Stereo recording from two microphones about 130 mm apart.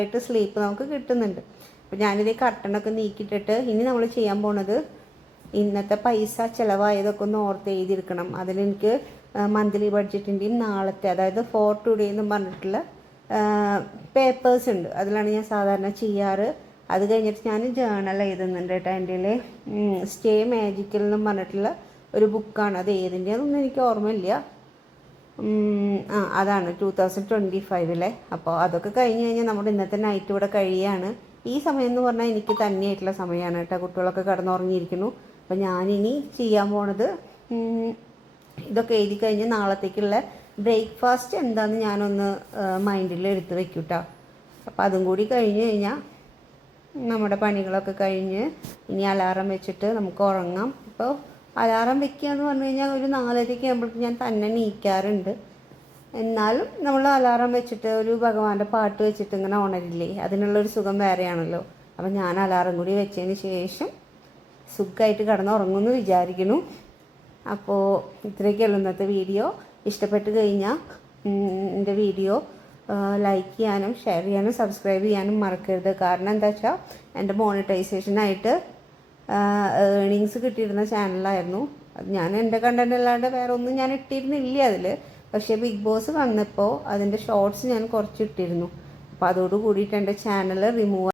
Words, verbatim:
ആയിട്ട് സ്ലീപ്പ് നമുക്ക് കിട്ടുന്നുണ്ട്. അപ്പോൾ ഞാനിത് കർട്ടനൊക്കെ നീക്കിയിട്ടിട്ട് ഇനി നമ്മൾ ചെയ്യാൻ പോണത് ഇന്നത്തെ പൈസ ചിലവായതൊക്കെ ഒന്ന് ഓർത്ത് എഴുതിയെടുക്കണം. അതിലെനിക്ക് മന്ത്ലി ബഡ്ജറ്റിൻ്റെയും നാളത്തെ അതായത് ഫോർ ടുഡേ എന്നും പറഞ്ഞിട്ടുള്ള പേപ്പേഴ്സ് ഉണ്ട്. അതിലാണ് ഞാൻ സാധാരണ ചെയ്യാറ്. അത് കഴിഞ്ഞിട്ട് ഞാൻ ജേണൽ എഴുതുന്നുണ്ട് കേട്ടോ. എൻ്റെ സ്റ്റേ മാജിക്കൽ എന്നും പറഞ്ഞിട്ടുള്ള ഒരു ബുക്കാണ്. അത് ഏതിൻ്റെ അതൊന്നും എനിക്ക് ഓർമ്മയില്ല. ആ അതാണ് ടു തൗസൻഡ് ട്വൻറ്റി ഫൈവിലെ. അപ്പോൾ അതൊക്കെ കഴിഞ്ഞ് കഴിഞ്ഞാൽ നമ്മുടെ ഇന്നത്തെ നൈറ്റ് ഇവിടെ കഴിയാണ്. ഈ സമയം എന്ന് പറഞ്ഞാൽ എനിക്ക് തന്നെയായിട്ടുള്ള സമയമാണ് കേട്ടോ. കുട്ടികളൊക്കെ കിടന്നുറങ്ങിയിരിക്കുന്നു. അപ്പോൾ ഞാനിനി ചെയ്യാൻ പോണത് ഇതൊക്കെ എഴുതി കഴിഞ്ഞ് നാളത്തേക്കുള്ള ബ്രേക്ക്ഫാസ്റ്റ് എന്താണെന്ന് ഞാനൊന്ന് മൈൻഡിൽ എടുത്ത് വെക്കും കേട്ടോ. അപ്പോൾ അതും കൂടി കഴിഞ്ഞ് കഴിഞ്ഞാൽ നമ്മുടെ പണികളൊക്കെ കഴിഞ്ഞ് ഇനി അലാറം വെച്ചിട്ട് നമുക്ക് ഉറങ്ങാം. അപ്പോൾ അലാറം വെക്കുക എന്ന് പറഞ്ഞു കഴിഞ്ഞാൽ ഒരു നാലരയ്ക്ക് ആകുമ്പോഴേക്കും ഞാൻ തന്നെ നീക്കാറുണ്ട്. എന്നാലും നമ്മൾ അലാറം വെച്ചിട്ട് ഒരു ഭഗവാന്റെ പാട്ട് വെച്ചിട്ട് ഇങ്ങനെ ഉണരില്ലേ, അതിനുള്ളൊരു സുഖം വേറെയാണല്ലോ. അപ്പം ഞാൻ അലാറം കൂടി വെച്ചതിന് ശേഷം സുഖമായിട്ട് കിടന്നുറങ്ങുമെന്ന് വിചാരിക്കുന്നു. അപ്പോൾ ഇത്രയൊക്കെയുള്ളൂ ഇന്നത്തെ വീഡിയോ. ഇഷ്ടപ്പെട്ട് കഴിഞ്ഞാൽ എൻ്റെ വീഡിയോ ലൈക്ക് ചെയ്യാനും ഷെയർ ചെയ്യാനും സബ്സ്ക്രൈബ് ചെയ്യാനും മറക്കരുത്. കാരണം എന്താ വെച്ചാൽ എൻ്റെ മോണിറ്റൈസേഷനായിട്ട് ഏർണിങ്സ് കിട്ടിയിരുന്ന ചാനലായിരുന്നു അത്. ഞാൻ എൻ്റെ കണ്ടന്റ് അല്ലാണ്ട് വേറെ ഒന്നും ഞാൻ ഇട്ടിരുന്നില്ല അതിൽ. പക്ഷേ ബിഗ് ബോസ് വന്നപ്പോൾ അതിൻ്റെ ഷോർട്സ് ഞാൻ കുറച്ച് ഇട്ടിരുന്നു. അപ്പോൾ അതോട് കൂടിയിട്ട് എൻ്റെ ചാനൽ റിമൂവ്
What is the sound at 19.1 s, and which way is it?
A woman's voice, 15° left (ahead or behind).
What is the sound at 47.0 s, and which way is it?
A woman's voice, 15° left (ahead or behind).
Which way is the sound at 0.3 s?
10° left (ahead or behind).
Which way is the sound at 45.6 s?
15° left (ahead or behind).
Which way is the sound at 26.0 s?
5° left (ahead or behind).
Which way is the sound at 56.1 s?
20° left (ahead or behind).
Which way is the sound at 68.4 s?
15° left (ahead or behind).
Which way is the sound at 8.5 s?
15° left (ahead or behind).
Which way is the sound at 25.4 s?
15° left (ahead or behind).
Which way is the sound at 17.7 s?
5° right (ahead or behind).